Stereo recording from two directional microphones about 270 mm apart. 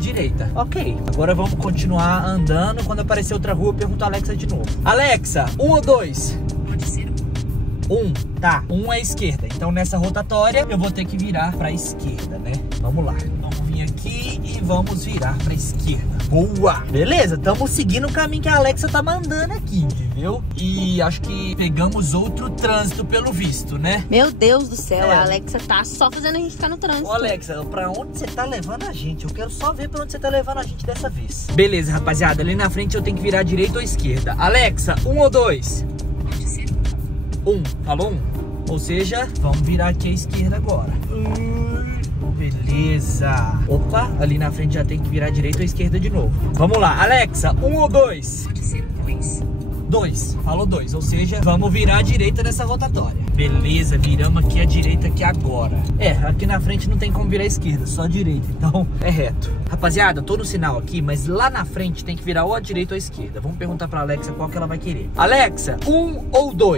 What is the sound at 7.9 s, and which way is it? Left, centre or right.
Speech, centre.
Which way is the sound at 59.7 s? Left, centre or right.
Centre.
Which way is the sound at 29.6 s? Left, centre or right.
Centre.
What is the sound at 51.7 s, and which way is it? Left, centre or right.
Speech, left.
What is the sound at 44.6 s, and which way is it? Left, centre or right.
Speech, centre.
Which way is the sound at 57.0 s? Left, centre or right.
Centre.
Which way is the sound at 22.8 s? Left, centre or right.
Centre.